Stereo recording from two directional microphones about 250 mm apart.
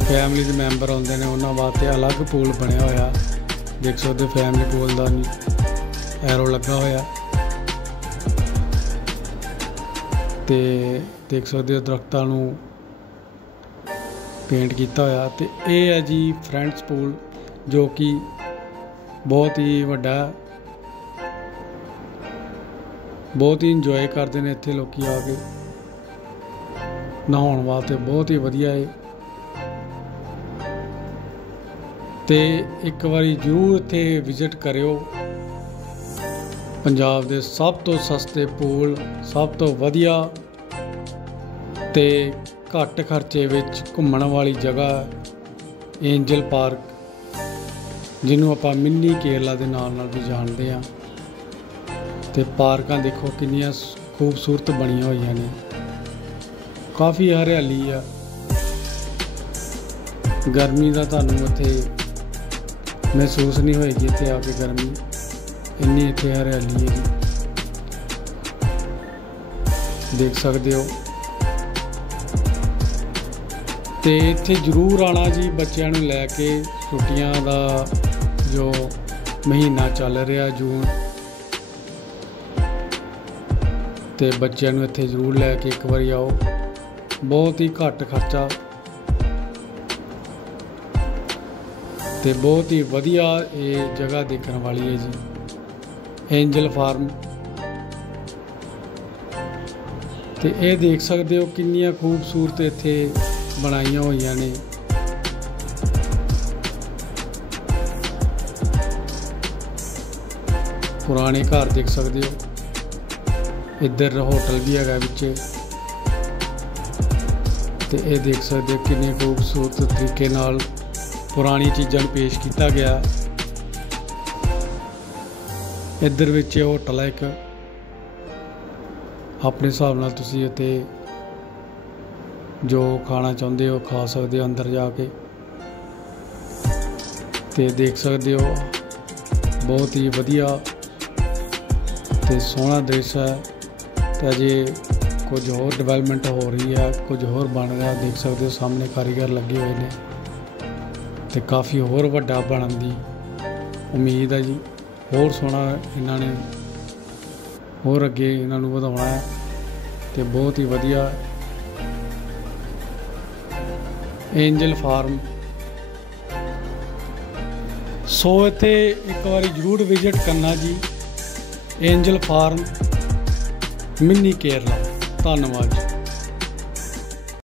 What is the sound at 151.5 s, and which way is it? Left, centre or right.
Speech, left.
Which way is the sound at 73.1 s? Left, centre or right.
Centre.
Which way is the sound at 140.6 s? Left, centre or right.
Centre.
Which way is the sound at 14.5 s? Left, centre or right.
Left.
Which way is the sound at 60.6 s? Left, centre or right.
Centre.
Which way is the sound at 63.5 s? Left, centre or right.
Centre.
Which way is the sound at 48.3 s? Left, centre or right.
Left.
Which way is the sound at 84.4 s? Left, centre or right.
Left.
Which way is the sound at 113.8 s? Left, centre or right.
Centre.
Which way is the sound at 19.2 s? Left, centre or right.
Left.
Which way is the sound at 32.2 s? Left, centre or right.
Left.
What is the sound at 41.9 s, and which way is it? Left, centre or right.
Speech, left.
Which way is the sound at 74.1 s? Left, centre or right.
Left.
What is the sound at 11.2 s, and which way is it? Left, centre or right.
Music, left.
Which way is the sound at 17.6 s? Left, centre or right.
Left.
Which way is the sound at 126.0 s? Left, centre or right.
Left.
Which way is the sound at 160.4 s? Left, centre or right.
Left.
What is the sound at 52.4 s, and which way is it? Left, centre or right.
Speech, left.